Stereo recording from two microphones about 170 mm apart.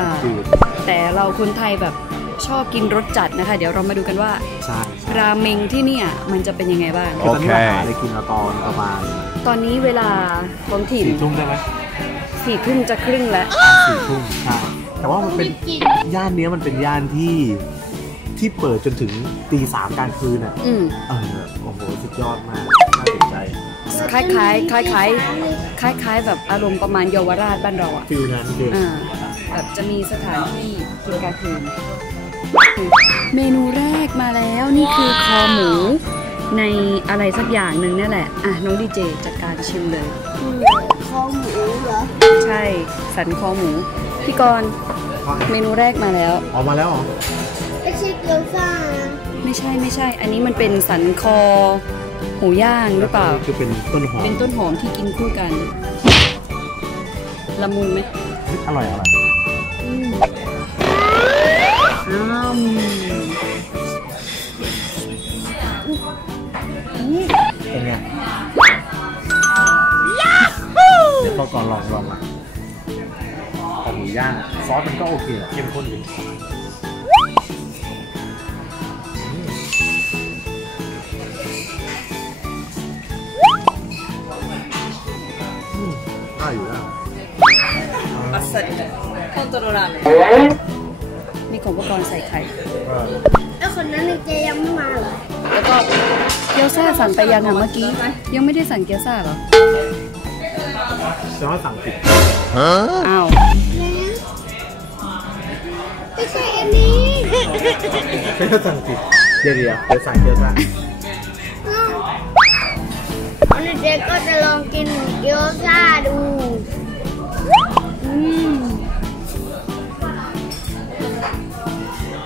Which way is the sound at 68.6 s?
5° left (ahead or behind).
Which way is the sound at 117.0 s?
Centre (ahead or behind).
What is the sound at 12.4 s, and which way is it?
Speech, 15° left (ahead or behind).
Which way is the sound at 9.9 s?
30° left (ahead or behind).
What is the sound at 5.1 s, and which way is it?
Music, 50° left (ahead or behind).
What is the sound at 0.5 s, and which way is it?
Music, centre (ahead or behind).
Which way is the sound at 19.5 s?
10° left (ahead or behind).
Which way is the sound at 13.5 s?
Centre (ahead or behind).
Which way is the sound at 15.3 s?
Centre (ahead or behind).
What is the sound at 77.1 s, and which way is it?
Music, centre (ahead or behind).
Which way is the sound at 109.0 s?
Centre (ahead or behind).